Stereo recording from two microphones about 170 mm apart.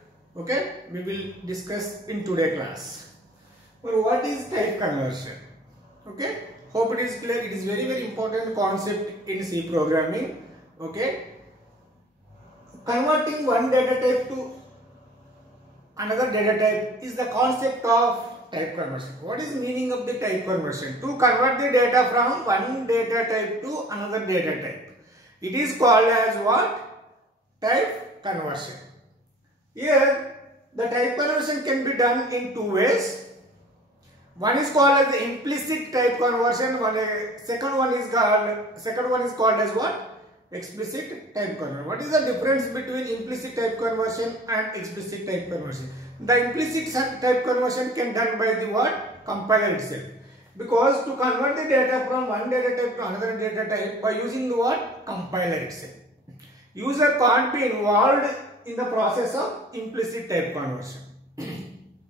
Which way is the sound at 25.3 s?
20° right (ahead or behind).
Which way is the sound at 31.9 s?
20° right (ahead or behind).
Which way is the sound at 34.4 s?
25° right (ahead or behind).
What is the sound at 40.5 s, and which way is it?
A man's voice, 20° right (ahead or behind).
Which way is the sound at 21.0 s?
15° right (ahead or behind).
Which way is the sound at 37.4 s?
25° right (ahead or behind).